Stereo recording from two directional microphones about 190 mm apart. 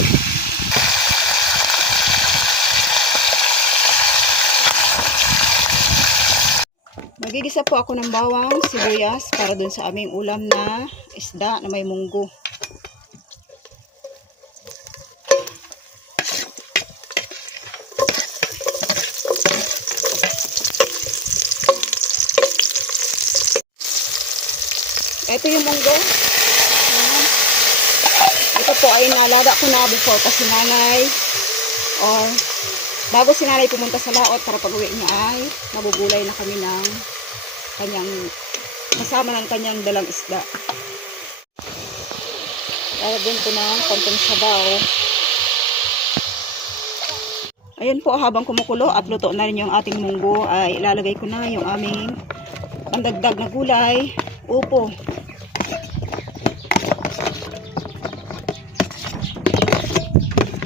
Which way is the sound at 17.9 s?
15° left (ahead or behind).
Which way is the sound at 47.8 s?
30° left (ahead or behind).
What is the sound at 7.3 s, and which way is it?
Speech, 45° left (ahead or behind).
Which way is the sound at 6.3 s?
20° left (ahead or behind).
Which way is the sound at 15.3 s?
10° left (ahead or behind).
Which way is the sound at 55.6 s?
45° left (ahead or behind).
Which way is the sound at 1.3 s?
Centre (ahead or behind).